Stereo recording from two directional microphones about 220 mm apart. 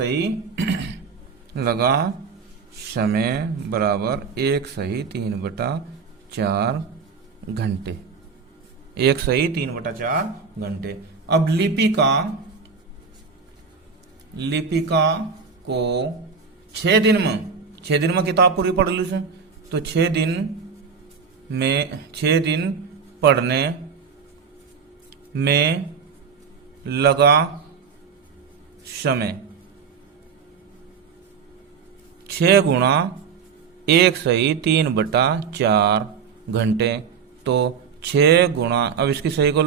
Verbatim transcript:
सही लगा समय बराबर एक सही तीन बटा चार घंटे। एक सही तीन बटा चार घंटे। अब लिपिका लिपिका को छह दिन में छह दिन में किताब पूरी पढ़ ली से तो छह दिन में छह दिन पढ़ने में लगा समय छह गुणा एक सही तीन बटा चार घंटे। तो छह गुणा, अब इसकी सही को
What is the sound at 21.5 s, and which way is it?
Speech, 50° right (ahead or behind).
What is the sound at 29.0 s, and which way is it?
Speech, 45° right (ahead or behind).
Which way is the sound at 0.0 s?
50° right (ahead or behind).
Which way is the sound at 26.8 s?
45° right (ahead or behind).